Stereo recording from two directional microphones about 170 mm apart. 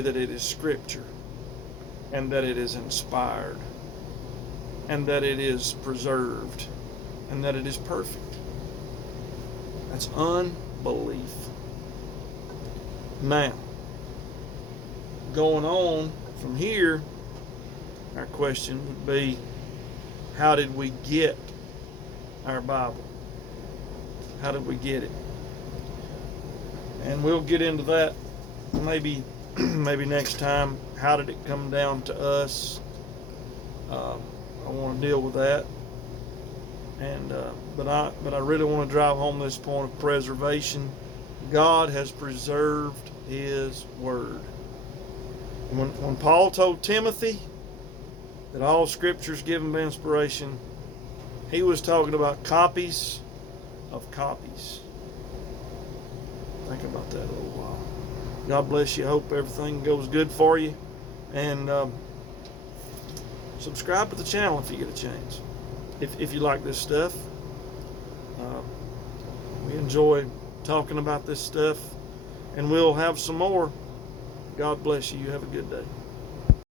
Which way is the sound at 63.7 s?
20° right (ahead or behind).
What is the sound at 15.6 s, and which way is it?
Speech, 15° right (ahead or behind).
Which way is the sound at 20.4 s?
15° right (ahead or behind).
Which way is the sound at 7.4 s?
10° right (ahead or behind).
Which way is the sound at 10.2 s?
20° right (ahead or behind).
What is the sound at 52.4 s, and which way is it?
Speech, 10° right (ahead or behind).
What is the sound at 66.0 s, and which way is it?
Speech, 15° right (ahead or behind).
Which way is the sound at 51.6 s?
10° right (ahead or behind).